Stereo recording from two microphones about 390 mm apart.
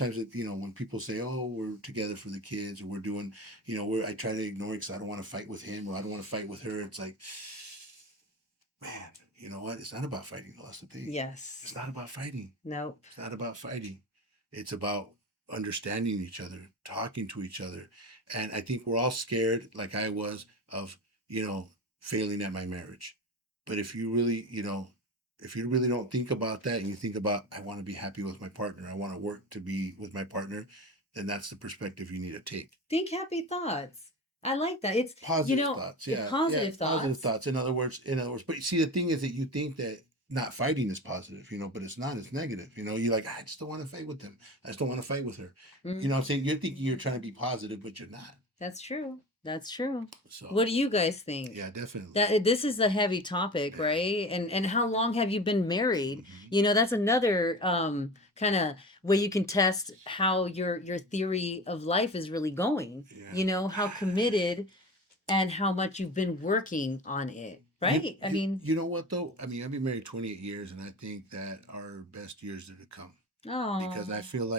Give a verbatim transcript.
times that, you know, when people say, oh, we're together for the kids, or we're doing, you know, we're, I try to ignore it because I don't want to fight with him, or I don't want to fight with her. It's like, man, you know what? It's not about fighting. That's the thing. Yes. It's not about fighting. Nope. It's not about fighting. It's about understanding each other, talking to each other. And I think we're all scared, like I was, of, you know, failing at my marriage. But if you really, you know, if you really don't think about that, and you think about, I want to be happy with my partner, I want to work to be with my partner, then that's the perspective you need to take. Think happy thoughts. I like that. It's positive, you know, thoughts. Yeah. Positive yeah, thoughts. Positive thoughts. In other words, in other words, but you see, the thing is that you think that not fighting is positive, you know, but it's not, it's negative. You know, you're like, I just don't want to fight with them. I just don't want to fight with her. Mm-hmm. You know what I'm saying? You're thinking you're trying to be positive, but you're not. That's true. That's true. So, what do you guys think? Yeah, definitely. That this is a heavy topic, yeah. right? And and how long have you been married? Mm-hmm. You know, that's another um kind of way you can test how your your theory of life is really going. Yeah. You know, how committed and how much you've been working on it, right? You, I you, mean, you know what though? I mean, I've been married twenty-eight years, and I think that our best years are to come. Oh, because I feel like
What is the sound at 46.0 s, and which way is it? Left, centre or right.
Speech, right.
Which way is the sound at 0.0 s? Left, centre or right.
Right.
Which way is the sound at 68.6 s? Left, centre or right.
Right.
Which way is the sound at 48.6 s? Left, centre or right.
Centre.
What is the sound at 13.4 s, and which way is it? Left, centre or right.
Speech, right.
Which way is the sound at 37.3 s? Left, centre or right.
Right.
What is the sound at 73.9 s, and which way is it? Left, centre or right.
Speech, right.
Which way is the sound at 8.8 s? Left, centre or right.
Right.